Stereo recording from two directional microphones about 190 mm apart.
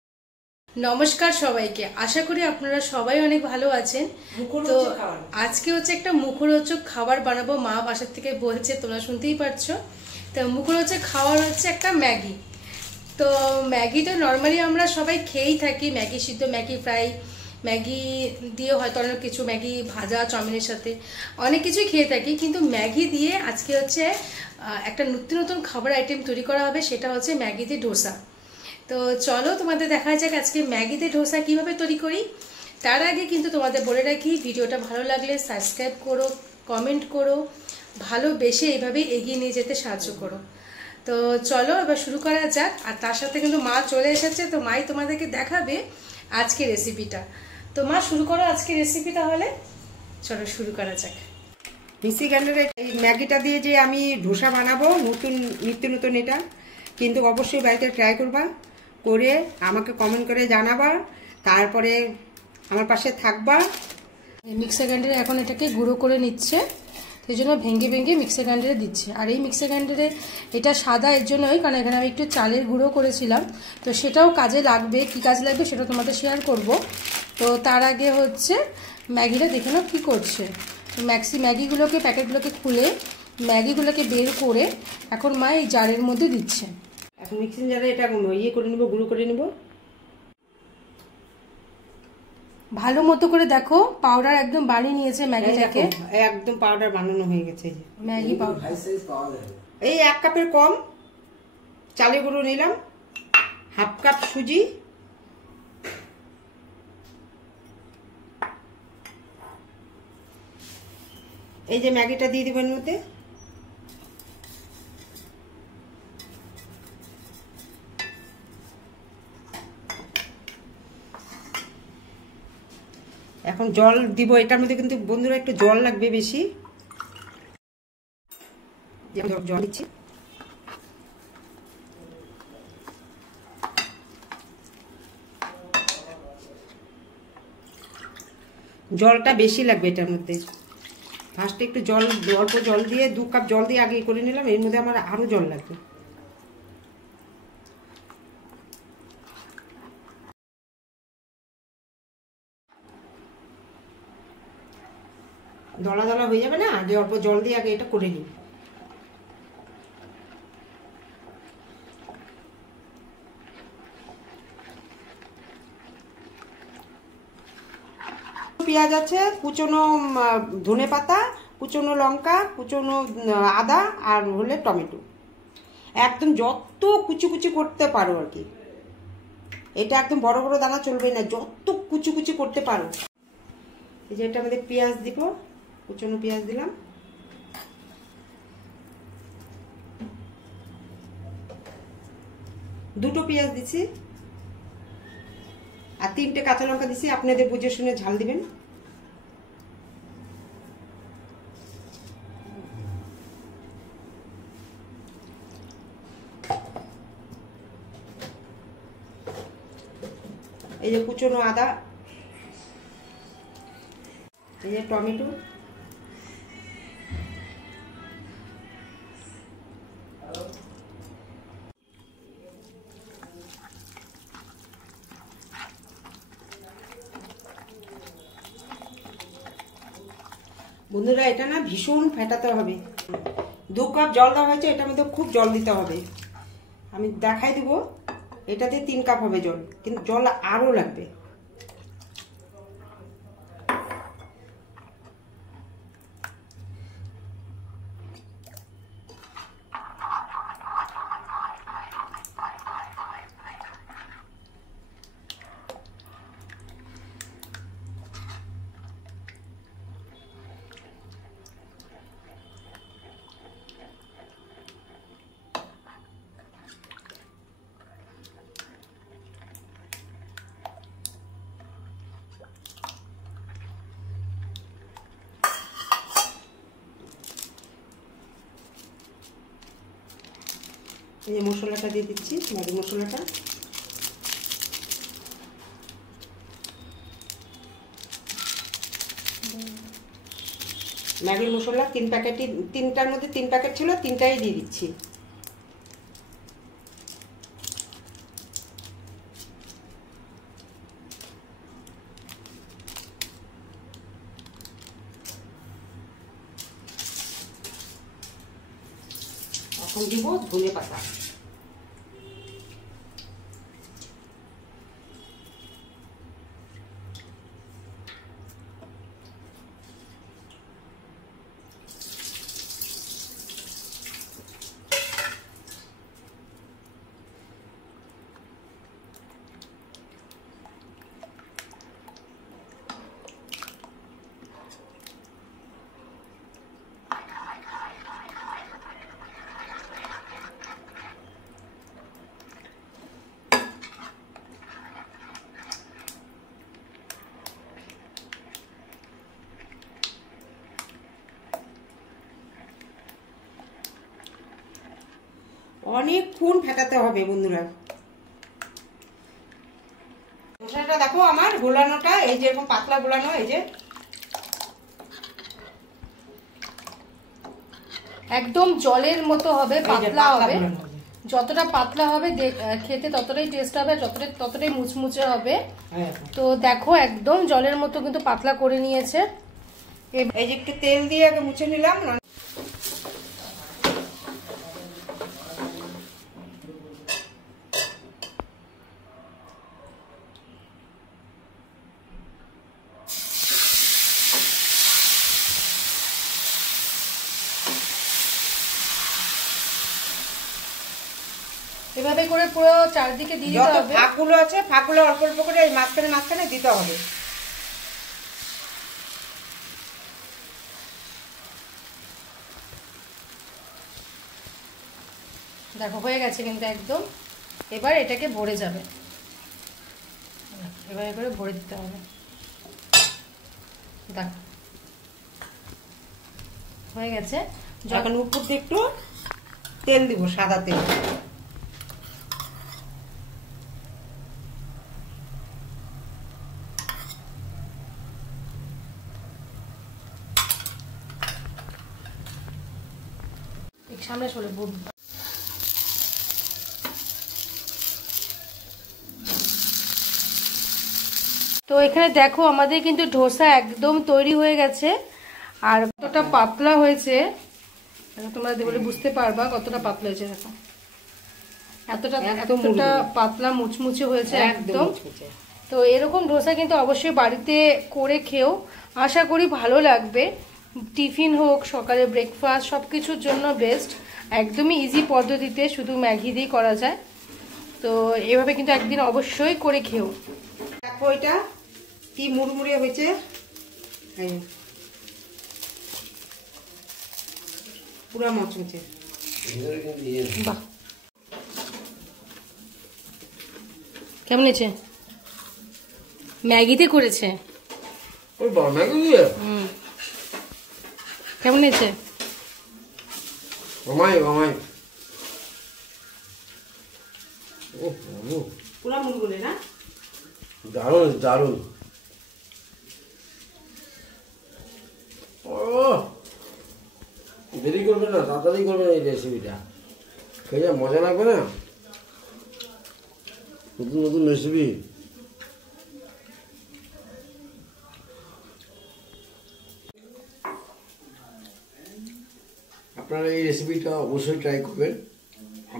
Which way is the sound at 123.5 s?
55° right (ahead or behind).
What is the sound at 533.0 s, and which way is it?
Speech, 5° right (ahead or behind).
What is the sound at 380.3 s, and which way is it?
A woman's voice, 45° right (ahead or behind).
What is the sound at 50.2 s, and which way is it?
A woman's voice, centre (ahead or behind).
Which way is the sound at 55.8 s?
50° right (ahead or behind).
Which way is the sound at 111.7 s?
40° right (ahead or behind).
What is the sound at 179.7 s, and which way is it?
Speech, 20° left (ahead or behind).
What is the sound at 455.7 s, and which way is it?
A woman's voice, centre (ahead or behind).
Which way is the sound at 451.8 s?
5° right (ahead or behind).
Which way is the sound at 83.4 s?
25° left (ahead or behind).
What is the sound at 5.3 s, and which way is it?
A woman's voice, 5° right (ahead or behind).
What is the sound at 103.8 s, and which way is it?
Speech, 45° right (ahead or behind).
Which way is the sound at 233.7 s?
60° left (ahead or behind).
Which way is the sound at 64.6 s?
20° left (ahead or behind).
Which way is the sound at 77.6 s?
25° left (ahead or behind).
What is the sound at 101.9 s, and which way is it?
Speech, 45° right (ahead or behind).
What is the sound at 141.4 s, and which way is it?
Speech, 55° right (ahead or behind).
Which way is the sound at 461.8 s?
5° right (ahead or behind).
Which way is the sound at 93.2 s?
15° left (ahead or behind).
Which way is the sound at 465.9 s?
Centre (ahead or behind).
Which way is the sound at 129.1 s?
50° right (ahead or behind).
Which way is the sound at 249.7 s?
Centre (ahead or behind).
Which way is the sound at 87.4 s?
40° left (ahead or behind).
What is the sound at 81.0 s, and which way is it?
A woman's voice, 25° left (ahead or behind).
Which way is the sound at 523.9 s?
25° right (ahead or behind).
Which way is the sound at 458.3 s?
10° right (ahead or behind).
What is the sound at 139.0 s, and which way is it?
A man's voice, 60° right (ahead or behind).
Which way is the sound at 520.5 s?
10° right (ahead or behind).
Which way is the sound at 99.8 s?
45° right (ahead or behind).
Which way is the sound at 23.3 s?
Centre (ahead or behind).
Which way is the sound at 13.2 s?
Centre (ahead or behind).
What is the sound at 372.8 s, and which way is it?
A woman's voice, 10° right (ahead or behind).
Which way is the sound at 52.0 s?
60° right (ahead or behind).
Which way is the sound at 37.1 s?
Centre (ahead or behind).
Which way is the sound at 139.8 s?
50° right (ahead or behind).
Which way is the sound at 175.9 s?
10° left (ahead or behind).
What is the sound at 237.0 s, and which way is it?
A woman's voice, 60° left (ahead or behind).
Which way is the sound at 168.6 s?
10° left (ahead or behind).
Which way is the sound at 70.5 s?
20° left (ahead or behind).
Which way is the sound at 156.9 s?
65° right (ahead or behind).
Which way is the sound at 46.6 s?
Centre (ahead or behind).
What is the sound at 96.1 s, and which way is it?
Speech, 50° right (ahead or behind).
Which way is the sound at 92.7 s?
15° left (ahead or behind).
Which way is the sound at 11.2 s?
Centre (ahead or behind).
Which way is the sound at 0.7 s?
5° right (ahead or behind).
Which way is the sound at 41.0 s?
Centre (ahead or behind).